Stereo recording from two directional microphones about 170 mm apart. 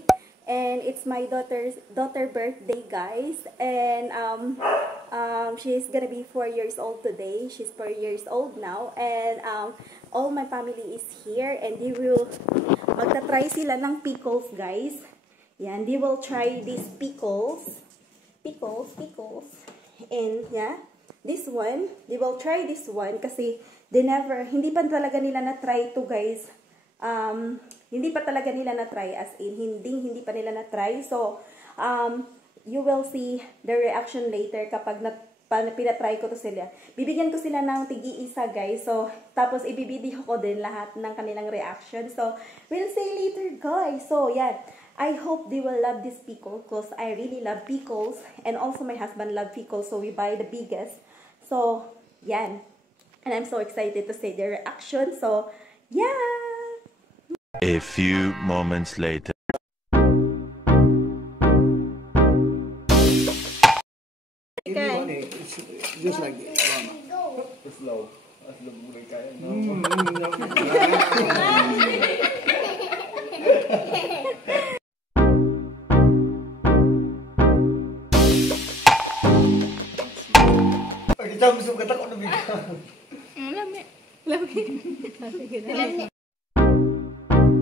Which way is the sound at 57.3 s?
Centre (ahead or behind).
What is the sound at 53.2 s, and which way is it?
A woman's voice, centre (ahead or behind).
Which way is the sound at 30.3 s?
10° right (ahead or behind).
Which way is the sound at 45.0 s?
10° right (ahead or behind).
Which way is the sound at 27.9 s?
10° right (ahead or behind).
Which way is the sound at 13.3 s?
15° right (ahead or behind).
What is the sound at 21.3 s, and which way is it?
A woman's voice, 20° right (ahead or behind).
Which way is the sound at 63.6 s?
Centre (ahead or behind).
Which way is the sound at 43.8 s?
10° right (ahead or behind).